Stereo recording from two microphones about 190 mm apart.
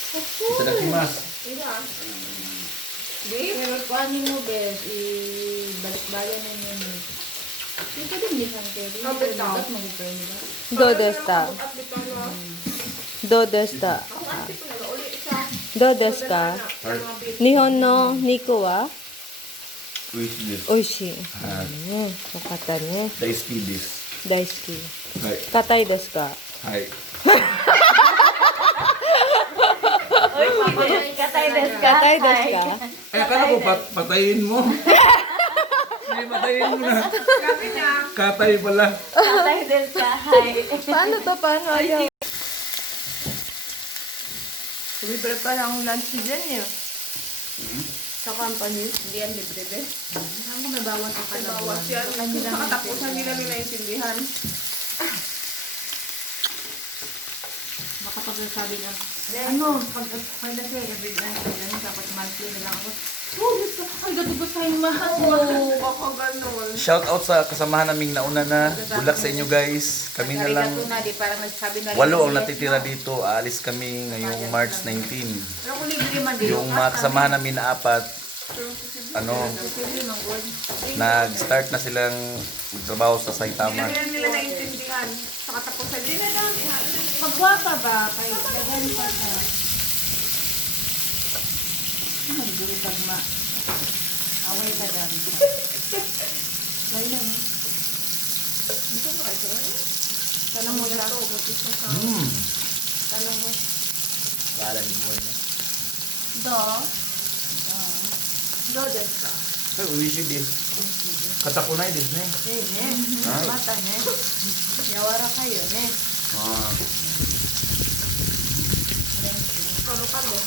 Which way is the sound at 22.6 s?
25° left (ahead or behind).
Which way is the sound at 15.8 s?
30° left (ahead or behind).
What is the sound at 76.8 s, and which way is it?
Speech, 5° left (ahead or behind).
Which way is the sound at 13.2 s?
25° left (ahead or behind).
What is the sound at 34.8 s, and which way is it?
Laughter, 35° left (ahead or behind).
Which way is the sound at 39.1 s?
20° left (ahead or behind).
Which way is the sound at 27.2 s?
30° left (ahead or behind).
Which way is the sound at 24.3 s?
30° left (ahead or behind).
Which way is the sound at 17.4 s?
30° left (ahead or behind).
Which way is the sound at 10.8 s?
25° left (ahead or behind).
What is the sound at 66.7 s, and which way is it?
Speech, centre (ahead or behind).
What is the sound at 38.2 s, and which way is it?
Frying, 5° left (ahead or behind).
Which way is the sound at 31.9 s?
40° left (ahead or behind).